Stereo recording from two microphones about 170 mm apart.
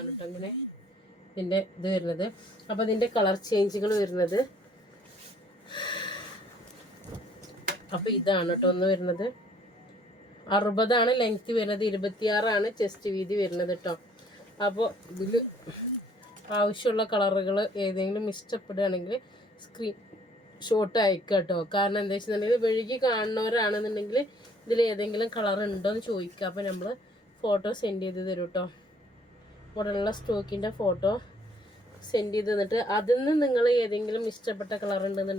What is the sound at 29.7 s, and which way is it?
Speech, 25° left (ahead or behind).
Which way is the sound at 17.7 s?
25° left (ahead or behind).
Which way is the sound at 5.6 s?
25° left (ahead or behind).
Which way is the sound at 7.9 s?
30° left (ahead or behind).